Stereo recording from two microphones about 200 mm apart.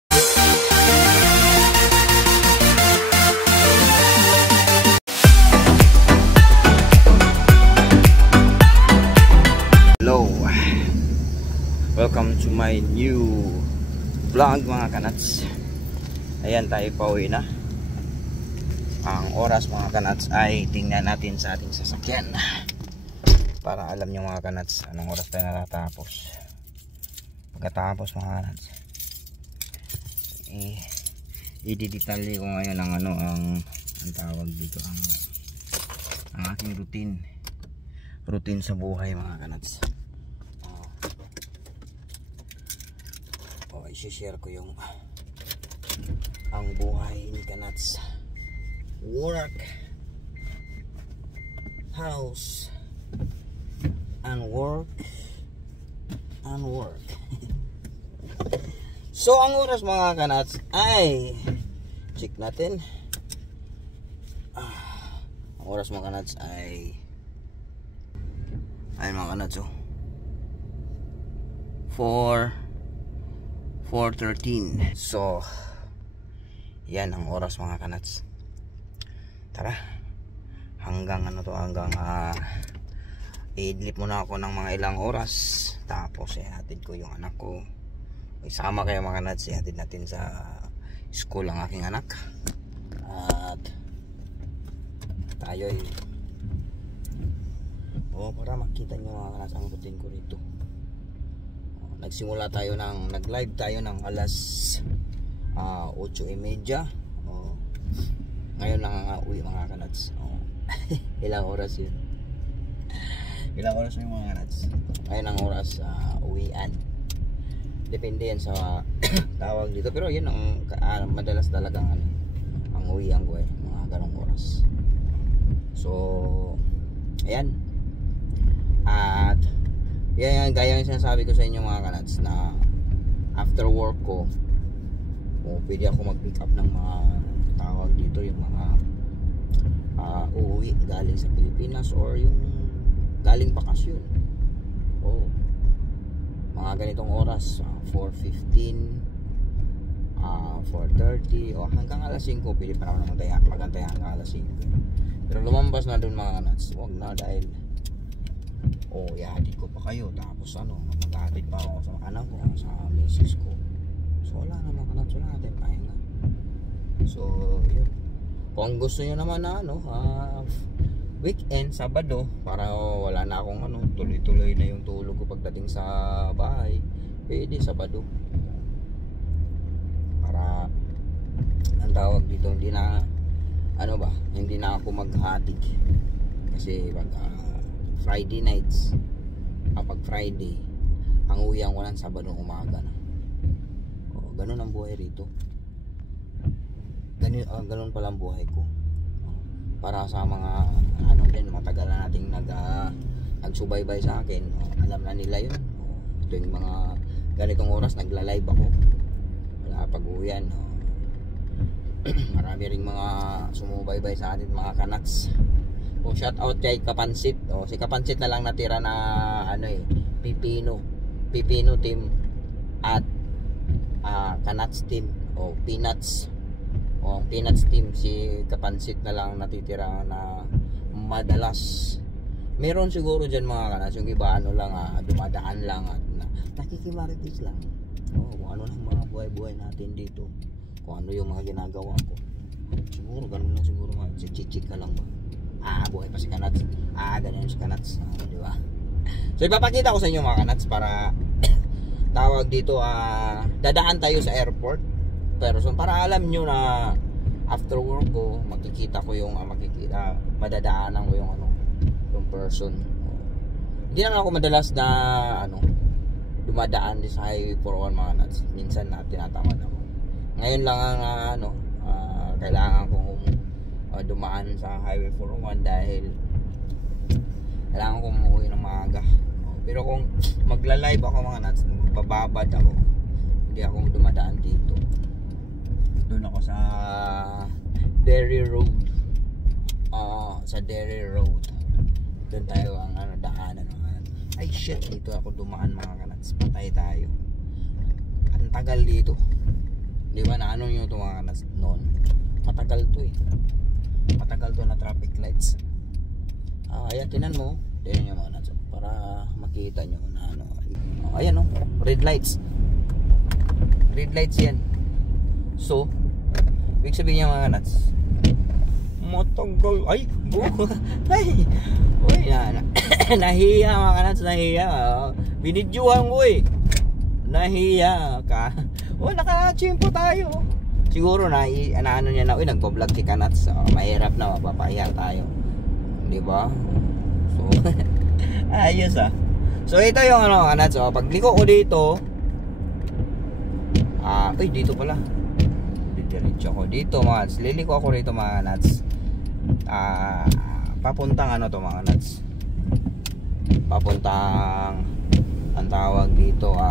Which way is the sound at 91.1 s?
10° right (ahead or behind).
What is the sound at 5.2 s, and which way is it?
Music, centre (ahead or behind).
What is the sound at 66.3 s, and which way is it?
Speech, 10° right (ahead or behind).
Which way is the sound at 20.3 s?
5° right (ahead or behind).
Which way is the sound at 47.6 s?
15° right (ahead or behind).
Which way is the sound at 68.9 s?
10° right (ahead or behind).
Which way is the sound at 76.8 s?
10° right (ahead or behind).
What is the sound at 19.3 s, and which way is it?
Speech, 20° right (ahead or behind).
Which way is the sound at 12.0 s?
Centre (ahead or behind).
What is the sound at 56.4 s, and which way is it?
Speech, 20° right (ahead or behind).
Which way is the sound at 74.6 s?
10° right (ahead or behind).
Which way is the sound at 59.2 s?
20° right (ahead or behind).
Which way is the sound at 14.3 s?
Centre (ahead or behind).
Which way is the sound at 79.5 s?
10° right (ahead or behind).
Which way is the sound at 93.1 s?
35° right (ahead or behind).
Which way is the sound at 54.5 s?
15° right (ahead or behind).